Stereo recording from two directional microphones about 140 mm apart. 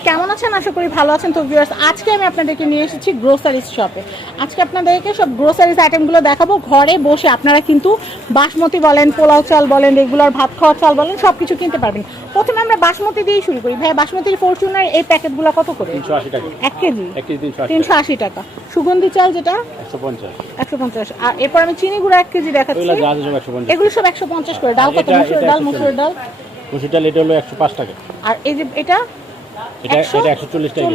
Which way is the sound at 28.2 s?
25° left (ahead or behind).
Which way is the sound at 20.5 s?
20° left (ahead or behind).